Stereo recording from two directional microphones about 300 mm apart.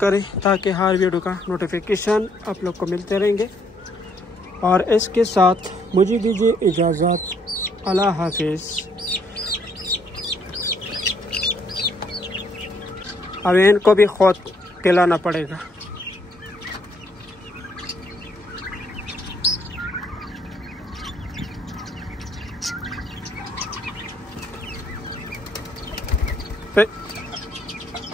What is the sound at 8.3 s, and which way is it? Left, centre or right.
Speech, centre.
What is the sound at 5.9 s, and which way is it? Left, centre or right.
Speech, right.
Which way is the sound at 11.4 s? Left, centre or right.
Left.